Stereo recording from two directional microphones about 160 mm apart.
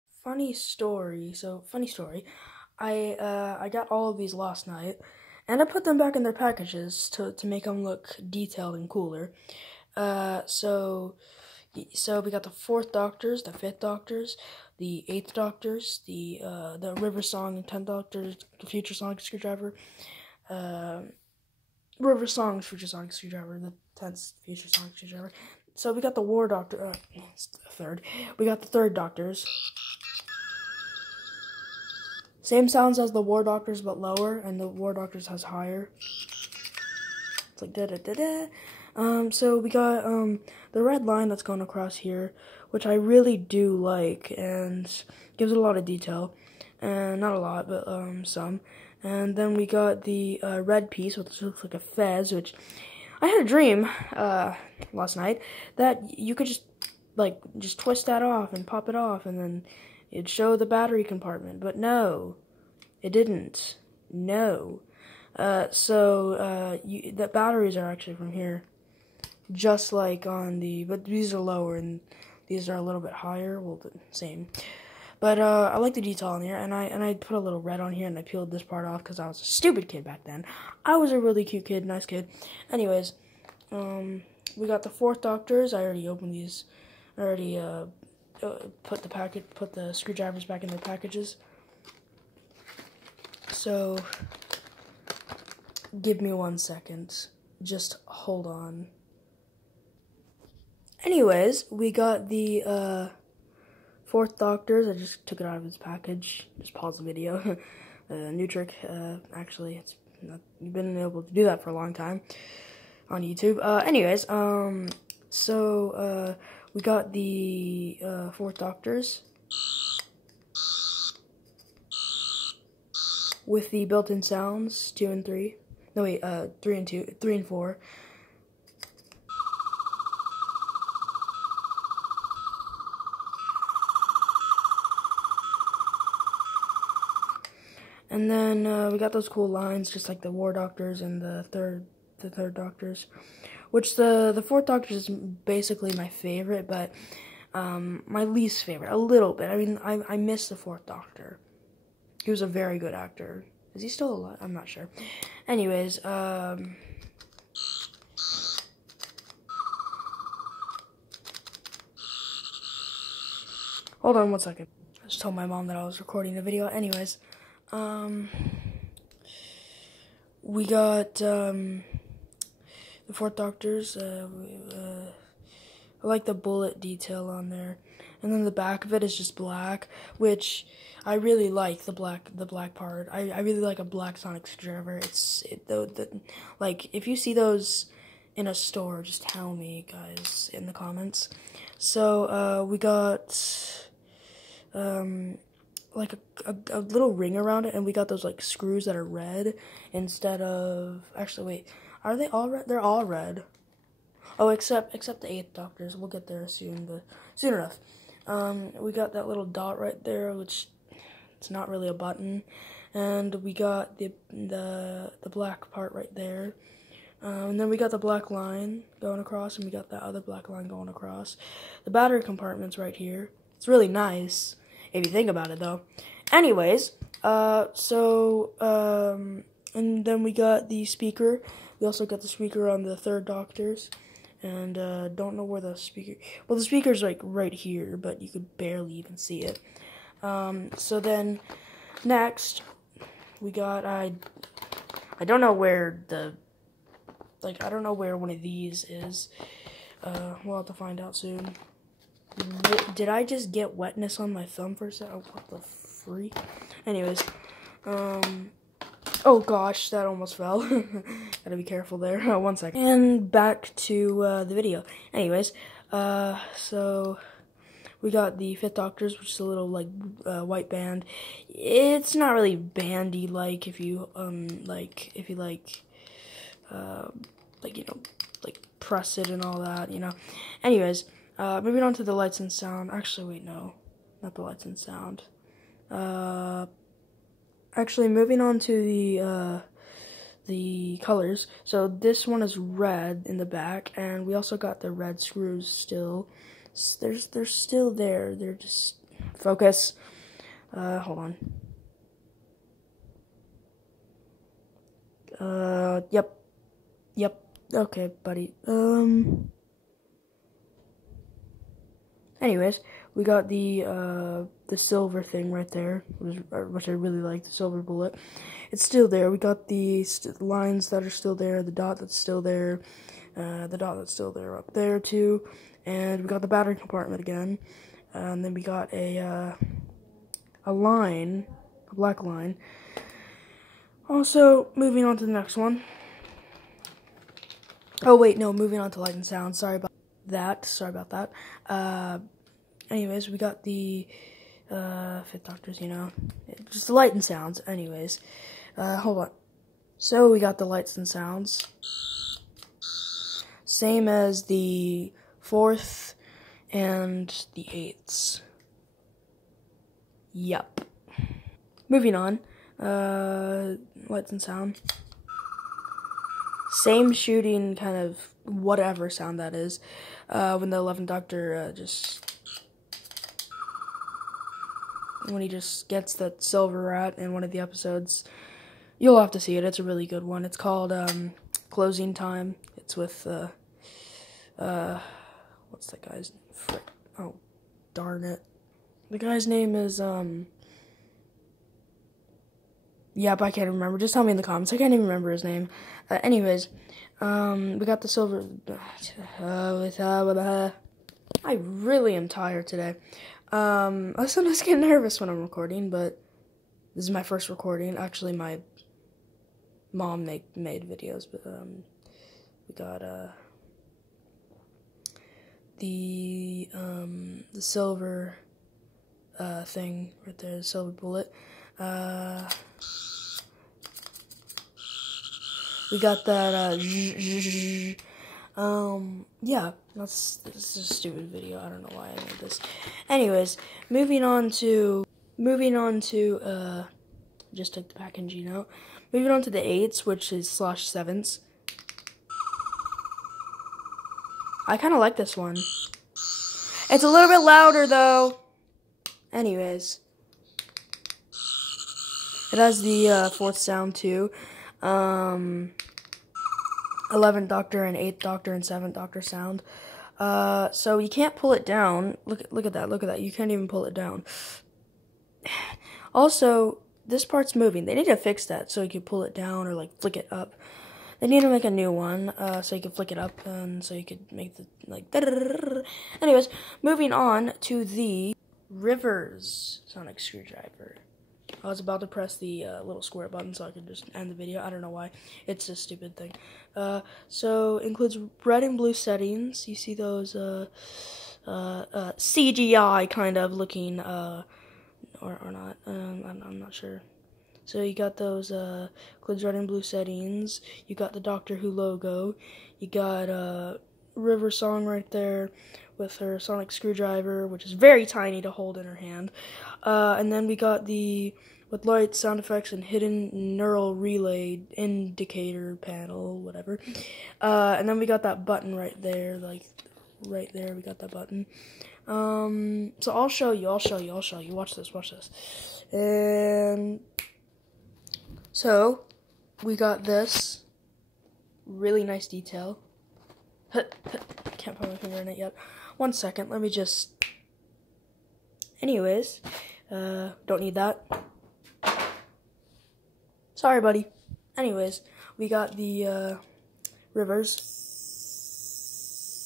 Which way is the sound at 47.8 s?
5° left (ahead or behind).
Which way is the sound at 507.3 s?
20° left (ahead or behind).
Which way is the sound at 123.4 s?
10° left (ahead or behind).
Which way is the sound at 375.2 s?
Centre (ahead or behind).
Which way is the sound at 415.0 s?
Centre (ahead or behind).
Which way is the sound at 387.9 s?
20° left (ahead or behind).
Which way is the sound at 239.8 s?
10° right (ahead or behind).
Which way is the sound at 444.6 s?
5° right (ahead or behind).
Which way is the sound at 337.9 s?
5° left (ahead or behind).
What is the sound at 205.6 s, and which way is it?
Speech, 15° right (ahead or behind).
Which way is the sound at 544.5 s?
10° right (ahead or behind).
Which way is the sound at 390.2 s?
25° right (ahead or behind).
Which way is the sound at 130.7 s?
15° right (ahead or behind).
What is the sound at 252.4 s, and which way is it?
Speech, 15° right (ahead or behind).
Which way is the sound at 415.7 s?
Centre (ahead or behind).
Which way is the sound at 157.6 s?
20° left (ahead or behind).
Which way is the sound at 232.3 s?
5° right (ahead or behind).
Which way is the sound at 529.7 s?
5° right (ahead or behind).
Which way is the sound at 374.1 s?
10° right (ahead or behind).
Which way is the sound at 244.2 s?
30° left (ahead or behind).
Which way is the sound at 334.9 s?
5° left (ahead or behind).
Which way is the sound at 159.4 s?
20° left (ahead or behind).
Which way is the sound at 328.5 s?
15° left (ahead or behind).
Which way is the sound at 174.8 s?
Centre (ahead or behind).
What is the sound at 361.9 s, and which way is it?
Speech, 5° left (ahead or behind).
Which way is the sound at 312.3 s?
10° left (ahead or behind).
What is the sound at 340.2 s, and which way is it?
Speech, 10° left (ahead or behind).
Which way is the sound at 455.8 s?
10° left (ahead or behind).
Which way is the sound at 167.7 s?
5° right (ahead or behind).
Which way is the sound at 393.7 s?
20° right (ahead or behind).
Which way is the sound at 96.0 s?
15° left (ahead or behind).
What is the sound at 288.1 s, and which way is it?
Speech, 5° left (ahead or behind).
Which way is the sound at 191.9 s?
5° right (ahead or behind).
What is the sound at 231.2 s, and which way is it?
Speech, 20° right (ahead or behind).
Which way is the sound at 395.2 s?
10° right (ahead or behind).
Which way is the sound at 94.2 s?
20° left (ahead or behind).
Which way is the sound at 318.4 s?
10° left (ahead or behind).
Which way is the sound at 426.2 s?
20° right (ahead or behind).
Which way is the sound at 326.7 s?
Centre (ahead or behind).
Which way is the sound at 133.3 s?
Centre (ahead or behind).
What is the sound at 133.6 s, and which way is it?
Siren, 20° right (ahead or behind).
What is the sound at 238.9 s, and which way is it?
Speech, 5° right (ahead or behind).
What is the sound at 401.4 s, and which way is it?
A woman's voice, 10° right (ahead or behind).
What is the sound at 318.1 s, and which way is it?
Speech, 5° right (ahead or behind).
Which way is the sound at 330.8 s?
5° right (ahead or behind).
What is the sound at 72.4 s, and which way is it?
Speech, 5° left (ahead or behind).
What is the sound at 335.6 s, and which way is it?
Speech, 5° right (ahead or behind).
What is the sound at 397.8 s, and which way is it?
A woman's voice, 5° left (ahead or behind).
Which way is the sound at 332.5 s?
5° left (ahead or behind).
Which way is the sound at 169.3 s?
Centre (ahead or behind).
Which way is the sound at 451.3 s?
15° left (ahead or behind).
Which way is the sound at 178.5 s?
Centre (ahead or behind).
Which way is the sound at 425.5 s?
15° right (ahead or behind).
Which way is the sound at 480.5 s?
20° left (ahead or behind).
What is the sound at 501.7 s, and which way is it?
Speech, 5° left (ahead or behind).